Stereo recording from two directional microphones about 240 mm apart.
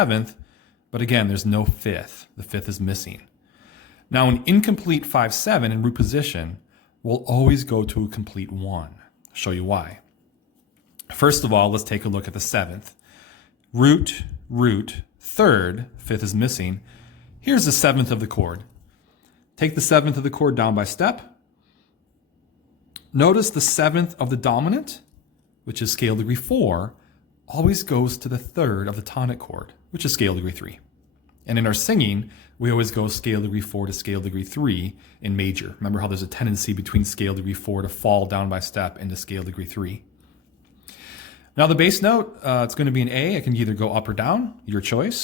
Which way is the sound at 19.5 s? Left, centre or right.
Left.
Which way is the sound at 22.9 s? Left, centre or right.
Left.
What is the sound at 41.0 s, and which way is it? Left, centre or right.
Speech, left.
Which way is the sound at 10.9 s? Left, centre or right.
Left.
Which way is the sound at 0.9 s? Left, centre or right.
Left.